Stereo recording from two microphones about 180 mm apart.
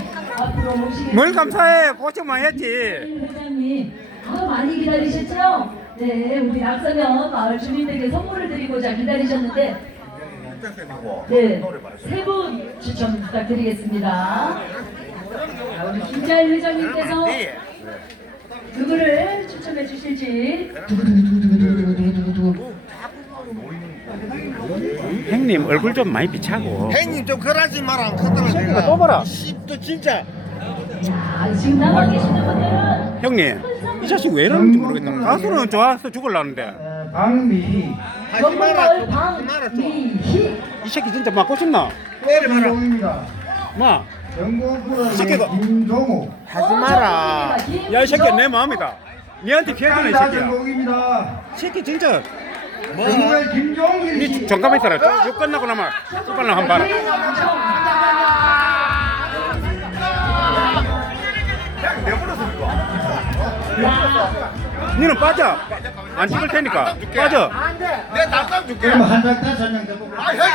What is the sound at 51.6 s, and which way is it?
Speech, 55° right (ahead or behind).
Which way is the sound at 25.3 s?
10° right (ahead or behind).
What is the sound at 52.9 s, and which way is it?
A man's voice, 55° left (ahead or behind).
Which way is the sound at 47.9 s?
30° left (ahead or behind).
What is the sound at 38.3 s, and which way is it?
A man's voice, 50° left (ahead or behind).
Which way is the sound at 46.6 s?
10° right (ahead or behind).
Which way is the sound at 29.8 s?
40° left (ahead or behind).